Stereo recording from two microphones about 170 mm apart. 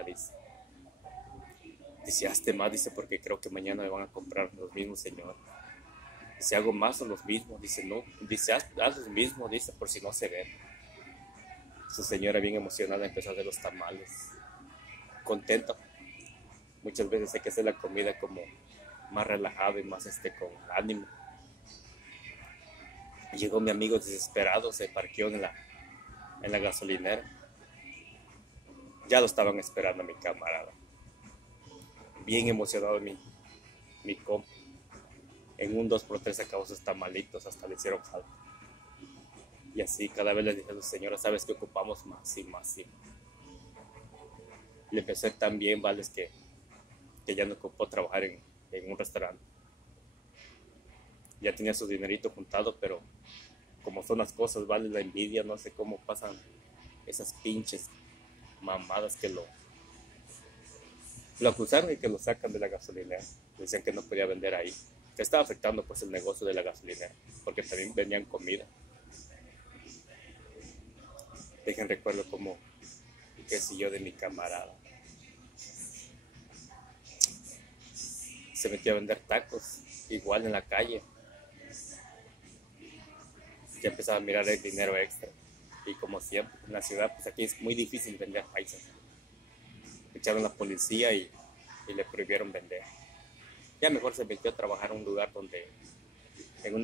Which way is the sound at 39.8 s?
20° left (ahead or behind).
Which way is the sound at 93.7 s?
20° left (ahead or behind).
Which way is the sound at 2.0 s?
20° left (ahead or behind).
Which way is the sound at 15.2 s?
20° left (ahead or behind).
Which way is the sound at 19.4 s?
20° left (ahead or behind).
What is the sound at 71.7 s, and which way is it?
Speech, 15° left (ahead or behind).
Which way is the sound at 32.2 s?
20° left (ahead or behind).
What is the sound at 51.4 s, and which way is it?
Speech, 20° left (ahead or behind).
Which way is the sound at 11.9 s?
20° left (ahead or behind).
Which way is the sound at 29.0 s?
20° left (ahead or behind).